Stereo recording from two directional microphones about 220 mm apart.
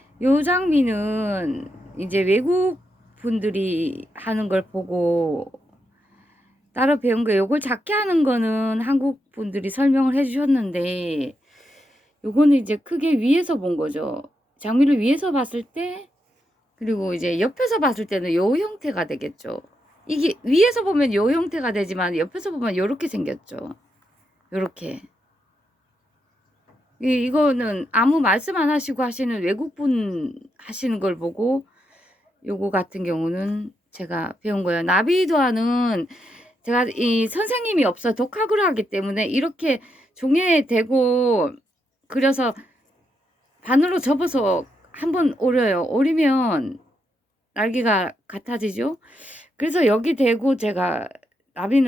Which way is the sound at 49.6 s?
30° left (ahead or behind).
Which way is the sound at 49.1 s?
5° right (ahead or behind).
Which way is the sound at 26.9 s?
5° right (ahead or behind).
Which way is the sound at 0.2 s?
10° right (ahead or behind).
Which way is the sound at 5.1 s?
10° left (ahead or behind).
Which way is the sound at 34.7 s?
5° right (ahead or behind).